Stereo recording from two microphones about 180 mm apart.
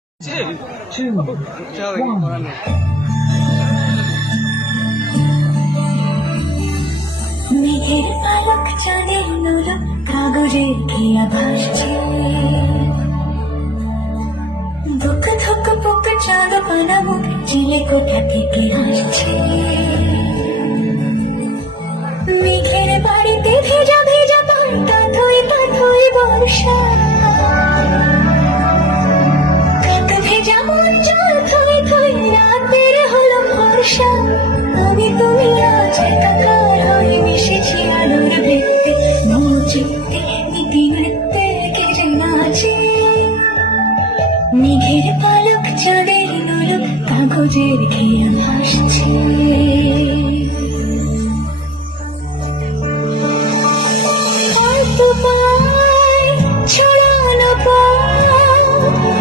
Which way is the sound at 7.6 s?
25° left (ahead or behind).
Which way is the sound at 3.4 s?
Centre (ahead or behind).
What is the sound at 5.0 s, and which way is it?
Music, 25° left (ahead or behind).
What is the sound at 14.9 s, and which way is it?
Music, 25° left (ahead or behind).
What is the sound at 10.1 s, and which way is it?
Music, 25° left (ahead or behind).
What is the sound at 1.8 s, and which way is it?
A man's voice, centre (ahead or behind).